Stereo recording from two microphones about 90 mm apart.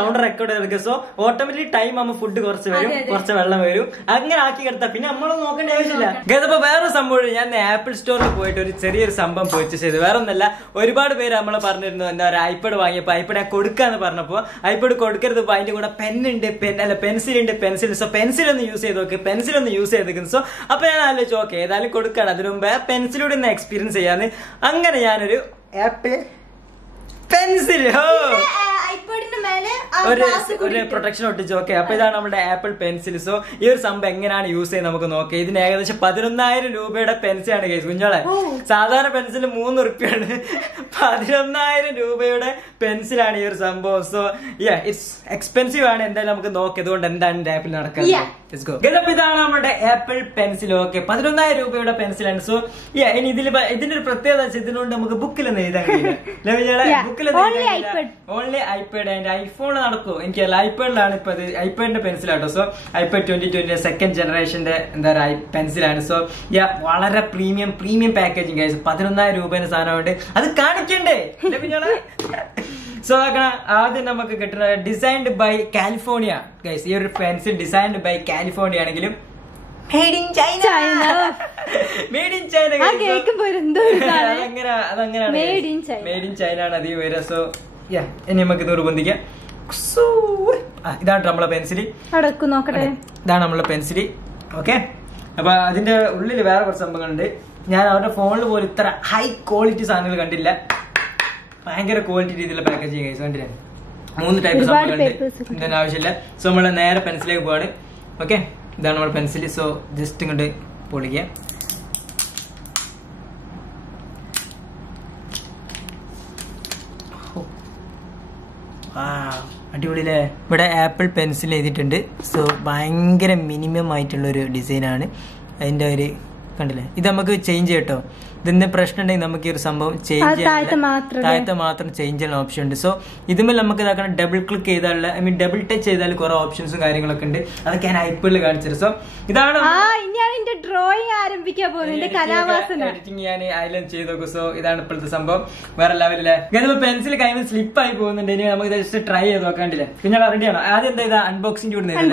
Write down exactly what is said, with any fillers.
Counter record എടുക്കുക. So automatic time ആകുമ്പോൾ food കുറച്ച് വരും, കുറച്ച് വെള്ളം വരും, അങ്ങനെ ആക്കി കിടത്താം. പിന്നെ നമ്മളൊന്നും നോക്കേണ്ട ആവശ്യമില്ല. ഗതപ്പോ വേറെ സംഭവം, ഞാൻ ആപ്പിൾ സ്റ്റോറിൽ പോയിട്ട് ഒരു ചെറിയൊരു സംഭവം പർച്ചേസ് ചെയ്തു. വേറെ ഒന്നല്ല, ഒരുപാട് പേര് നമ്മളെ പറഞ്ഞിരുന്നു എന്താ പറയുക ഐപാഡ് വാങ്ങിയപ്പോ ഐപാഡ് ഞാൻ കൊടുക്കാന്ന് പറഞ്ഞപ്പോ ഐപാഡ് കൊടുക്കരുത്, അതിന്റെ കൂടെ പെന്നുണ്ട്, പെൻ അല്ല പെൻസിൽ ഉണ്ട്, പെൻസിൽ സോ പെൻസിൽ ഒന്ന് യൂസ് ചെയ്ത് നോക്ക്, പെൻസിൽ ഒന്ന് യൂസ് ചെയ്തേക്കുന്നു. സോ അപ്പൊ ഞാൻ ആലോചിച്ചു ഓക്കെ ഏതായാലും കൊടുക്കാണ്, അതിനു മുമ്പേ പെൻസിലൂടെ ഒന്ന് എക്സ്പീരിയൻസ് ചെയ്യാന്ന്. അങ്ങനെ ഞാനൊരു ആപ്പിൾ പെൻസിൽ ഒരു ഒരു പ്രൊട്ടക്ഷൻ ഒട്ടിച്ചു. ഓക്കെ, അപ്പൊ ഇതാണ് നമ്മുടെ ആപ്പിൾ പെൻസിൽ. സോ ഈ ഒരു സംഭവം എങ്ങനെയാണ് യൂസ് ചെയ്യുന്നത് നമുക്ക് നോക്കാം. ഇതിന് ഏകദേശം പതിനൊന്നായിരം രൂപയുടെ പെൻസിലാണ് കേസ് കുഞ്ഞോളെ. സാധാരണ പെൻസിൽ മൂന്ന് ഉറുപ്പ്യാണ്, പതിനൊന്നായിരം രൂപയുടെ പെൻസിലാണ് ഈ ഒരു സംഭവം. സോ യാ ഇറ്റ്സ് എക്സ്പെൻസീവ് ആണ്. എന്തായാലും നമുക്ക് നോക്കാം ഇതുകൊണ്ട് എന്താണ് ആപ്പിൾ നടക്കുന്നത്. ഇതാണ് നമ്മുടെ ആപ്പിൾ പെൻസിൽ. ഓക്കെ, പതിനൊന്നായിരം രൂപയുടെ പെൻസിലാണ്. സോ യാ ഇനി ഇതിൽ ഇതിന്റെ ഒരു പ്രത്യേകത ഇതിനോണ്ട് നമുക്ക് ബുക്കിലൊന്നും എഴുതാൻ കഴിയില്ല. ബുക്കിലൊന്നും ഓൺലി ഐപാഡ് ആൻഡ് ഐഫോൺ നടക്കും എനിക്കല്ല. ഐപാഡിലാണ് ഇപ്പൊ അത്, ഐപാഡിന്റെ പെൻസിലാട്ടോ. So iPad twenty twenty second ജനറേഷന്റെ എന്താ പറയുക പെൻസിലാണ്. സോ യാ വളരെ പ്രീമിയം പ്രീമിയം പാക്കേജിങ് കഴിച്ചു. പതിനൊന്നായിരം രൂപേന്റെ സാധനമുണ്ട്, അത് കാണിക്കണ്ടേ? സോ ആദ്യം നമുക്ക് കിട്ടുന്നത് ഡിസൈൻഡ് ബൈ കാലിഫോർണിയ ഗൈസ്. ഈ ഒരു പെൻസിൽ ഡിസൈൻഡ് ബൈ കാലിഫോർണിയ ആണെങ്കിലും made in China, made in China അതങ്ങനെ അതങ്ങനെയാണ് മെയ്ഡ് ഇൻ ചൈന ആണ് അധികം വരിക. സോ യാ ഇനി നമുക്ക് നിർബന്ധിക്കാം. ഇതാണ് നമ്മളെ പെൻസില്, നോക്കട്ടെ. ഇതാണ് നമ്മളെ പെൻസില്. ഓക്കെ, അപ്പൊ അതിന്റെ ഉള്ളിൽ വേറെ കുറച്ച് സംഭവങ്ങളുണ്ട്. ഞാൻ അവരുടെ ഫോണിൽ പോലും ഇത്ര ഹൈ ക്വാളിറ്റി സാധനങ്ങൾ കണ്ടില്ല. ഭയങ്കര ക്വാളിറ്റി രീതിയിലുള്ള പാക്കേജിങ് കഴിച്ചു കണ്ടില്ല. മൂന്ന് ടൈപ്പ് സംഭവങ്ങളുണ്ട്, ഇതിന്റെ ആവശ്യമില്ല. സോ നമ്മള് നേരെ പെൻസിലേക്ക് പോവാണ്. ഓക്കെ, ഇതാണ് നമ്മുടെ പെൻസിൽ. സോ ജസ്റ്റ് ഇങ്ങോട്ട് പൊളിക്കാം. അടിപൊളിയില്ലേ? ഇവിടെ ആപ്പിൾ പെൻസിൽ എഴുതിയിട്ടുണ്ട്. സോ ഭയങ്കര മിനിമം ആയിട്ടുള്ള ഒരു ഡിസൈനാണ് അതിന്റെ ഒരു കണ്ടില്ലേ. ഇത് നമുക്ക് ചേഞ്ച് ചെയ്യട്ടോ. ഇതിന്റെ പ്രശ്നം ഉണ്ടെങ്കിൽ നമുക്ക് ഈ ഒരു സംഭവം ചേഞ്ച് ചെയ്യാൻ താഴത്തെ മാത്രം ചേഞ്ച് ചെയ്യാൻ ഓപ്ഷൻ ഉണ്ട്. സോ ഇതുമേൽ നമുക്ക് ഇതാക്കണം double click ചെയ്താലുള്ള I mean double touch ചെയ്താൽ കുറെ ഓപ്ഷൻസും കാര്യങ്ങളൊക്കെ ഉണ്ട്. അതൊക്കെ ഞാൻ ഐപാഡിൽ കാണിച്ചത്. സോ ഇതാണ് ഡ്രോയിങ് ആരംഭിക്കാൻ പോകുന്നത്, എഡിറ്റിംഗ് ഞാൻ അതിലും ചെയ്ത് നോക്കും. സോ ഇതാണ് ഇപ്പോഴത്തെ സംഭവം, വേറെ ലെവലിലെ. പെൻസിൽ കൈ സ്ലിപ്പ് ആയി പോകുന്നുണ്ട്. ഇനി നമുക്ക് ജസ്റ്റ് ട്രൈ ചെയ്ത് നോക്കാണ്ടില്ലേ. പിന്നെ റെഡിയാണോ? ആദ്യം എന്താ ഇതാ അൺബോക്സിംഗ്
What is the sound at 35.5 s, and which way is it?
Speech, 5° right (ahead or behind).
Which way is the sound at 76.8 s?
15° left (ahead or behind).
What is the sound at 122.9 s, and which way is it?
Speech, 15° left (ahead or behind).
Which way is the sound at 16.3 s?
15° left (ahead or behind).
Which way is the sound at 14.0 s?
10° left (ahead or behind).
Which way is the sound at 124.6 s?
5° left (ahead or behind).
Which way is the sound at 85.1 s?
15° left (ahead or behind).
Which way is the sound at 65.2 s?
20° left (ahead or behind).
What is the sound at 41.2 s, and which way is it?
Speech, 15° right (ahead or behind).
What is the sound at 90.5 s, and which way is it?
A man's voice, centre (ahead or behind).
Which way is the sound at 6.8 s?
20° right (ahead or behind).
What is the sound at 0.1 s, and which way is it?
Speech, 20° right (ahead or behind).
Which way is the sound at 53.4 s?
20° left (ahead or behind).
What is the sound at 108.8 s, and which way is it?
Speech, 15° left (ahead or behind).